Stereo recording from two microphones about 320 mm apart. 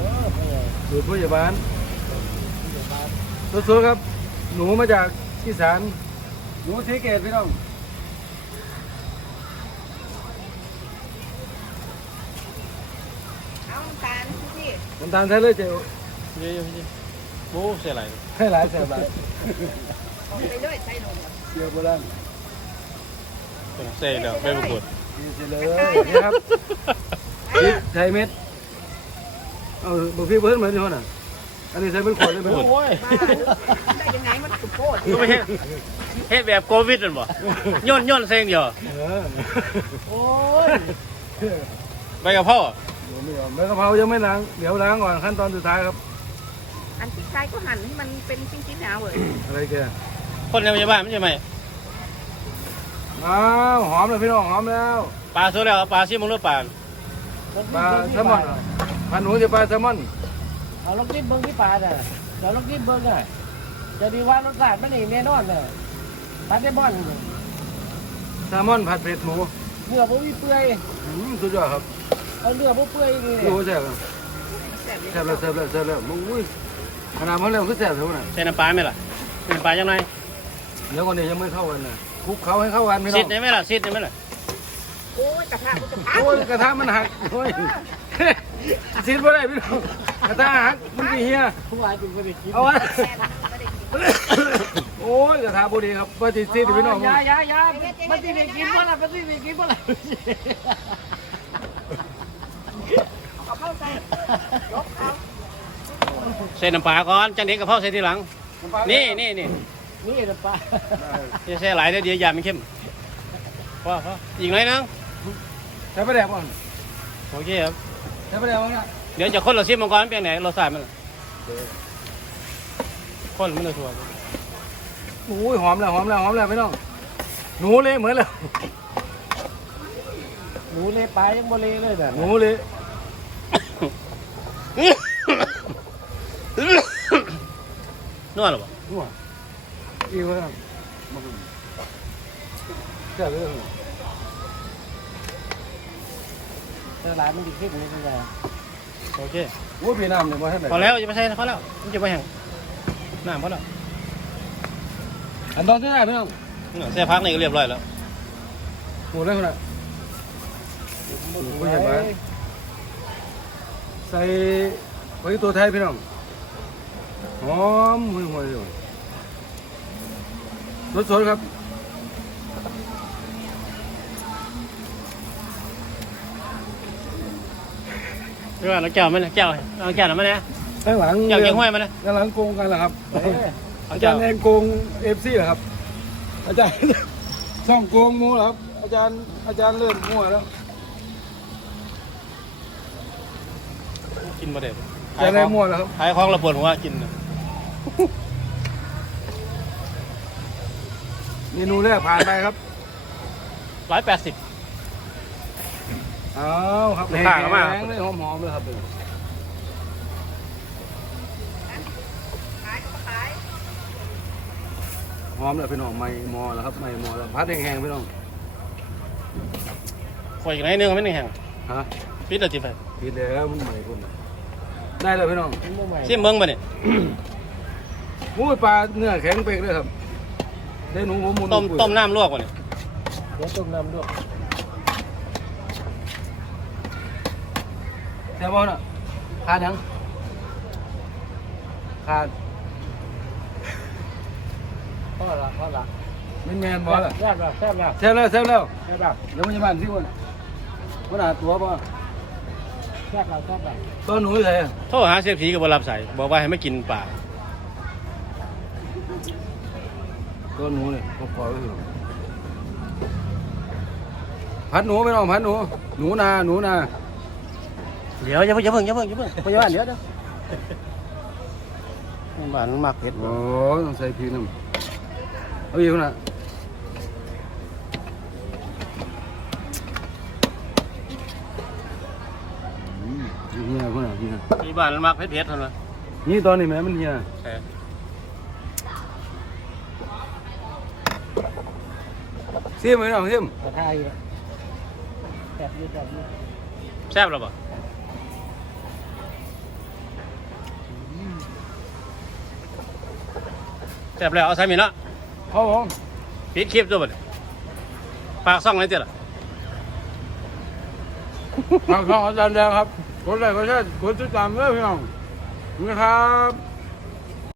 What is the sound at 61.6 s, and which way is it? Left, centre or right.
Speech, right.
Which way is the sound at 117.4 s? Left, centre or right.
Centre.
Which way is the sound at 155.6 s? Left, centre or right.
Centre.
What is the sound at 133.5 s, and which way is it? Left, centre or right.
Cough, centre.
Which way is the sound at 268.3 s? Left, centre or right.
Centre.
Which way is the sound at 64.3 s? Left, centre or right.
Right.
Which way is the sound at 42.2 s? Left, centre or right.
Centre.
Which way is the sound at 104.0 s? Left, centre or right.
Right.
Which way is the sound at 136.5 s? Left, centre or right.
Centre.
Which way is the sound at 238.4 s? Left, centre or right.
Centre.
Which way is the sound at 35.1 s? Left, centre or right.
Centre.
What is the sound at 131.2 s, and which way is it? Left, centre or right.
Speech, right.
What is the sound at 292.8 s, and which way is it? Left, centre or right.
Speech, centre.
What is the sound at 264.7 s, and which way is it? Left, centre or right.
A man's voice, centre.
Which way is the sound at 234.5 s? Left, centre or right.
Centre.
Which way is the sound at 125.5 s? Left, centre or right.
Centre.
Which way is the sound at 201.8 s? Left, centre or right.
Centre.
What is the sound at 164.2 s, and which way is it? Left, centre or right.
Speech, centre.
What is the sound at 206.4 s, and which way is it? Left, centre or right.
Speech, centre.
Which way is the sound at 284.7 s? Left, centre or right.
Centre.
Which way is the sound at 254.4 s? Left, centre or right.
Centre.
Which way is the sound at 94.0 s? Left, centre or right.
Centre.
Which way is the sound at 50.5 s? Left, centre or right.
Centre.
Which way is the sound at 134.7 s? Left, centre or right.
Centre.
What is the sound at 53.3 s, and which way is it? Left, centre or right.
Speech, centre.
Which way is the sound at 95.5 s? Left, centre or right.
Centre.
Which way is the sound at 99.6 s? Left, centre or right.
Right.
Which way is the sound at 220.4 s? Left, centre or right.
Centre.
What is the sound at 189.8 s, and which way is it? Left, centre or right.
Speech, centre.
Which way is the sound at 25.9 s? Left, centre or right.
Centre.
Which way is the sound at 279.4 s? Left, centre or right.
Centre.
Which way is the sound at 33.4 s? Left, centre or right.
Right.